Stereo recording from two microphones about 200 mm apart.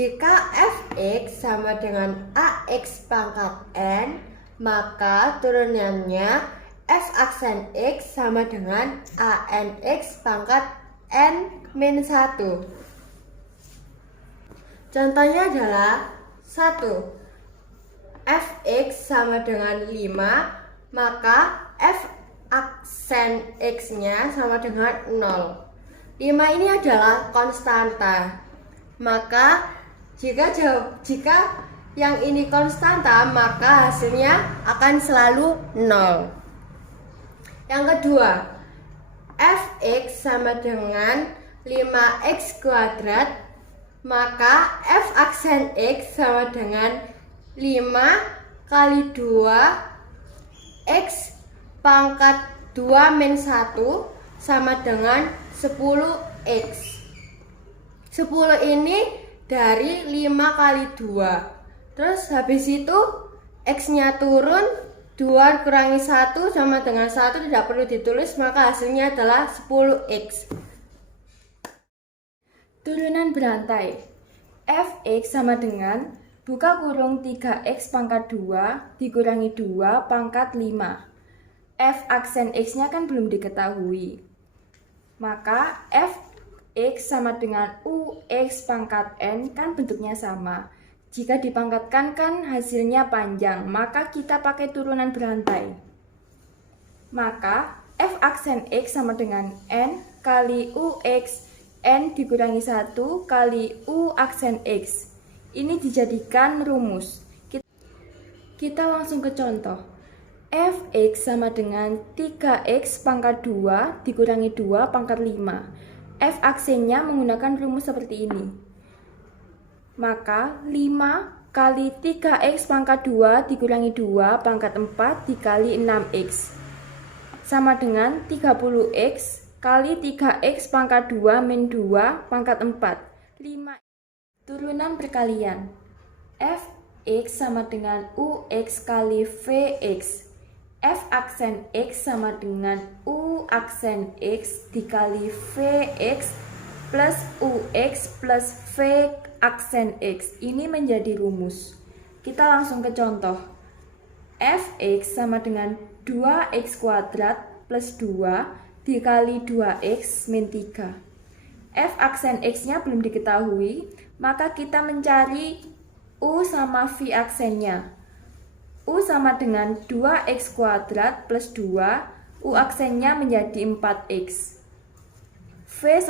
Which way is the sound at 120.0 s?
60° right (ahead or behind).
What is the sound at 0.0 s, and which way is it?
A woman's voice, 50° right (ahead or behind).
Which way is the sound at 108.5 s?
55° right (ahead or behind).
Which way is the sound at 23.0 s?
50° right (ahead or behind).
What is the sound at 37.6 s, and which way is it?
A woman's voice, 55° right (ahead or behind).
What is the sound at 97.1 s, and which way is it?
A woman's voice, 60° right (ahead or behind).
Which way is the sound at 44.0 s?
55° right (ahead or behind).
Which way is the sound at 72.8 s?
60° right (ahead or behind).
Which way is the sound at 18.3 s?
55° right (ahead or behind).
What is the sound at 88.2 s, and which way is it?
A woman's voice, 60° right (ahead or behind).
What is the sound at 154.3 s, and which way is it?
A woman's voice, 50° right (ahead or behind).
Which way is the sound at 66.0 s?
55° right (ahead or behind).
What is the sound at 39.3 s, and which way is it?
A woman's voice, 55° right (ahead or behind).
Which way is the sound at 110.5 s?
60° right (ahead or behind).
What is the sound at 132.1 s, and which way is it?
A woman's voice, 60° right (ahead or behind).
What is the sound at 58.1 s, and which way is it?
A woman's voice, 55° right (ahead or behind).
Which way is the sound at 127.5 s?
60° right (ahead or behind).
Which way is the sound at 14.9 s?
55° right (ahead or behind).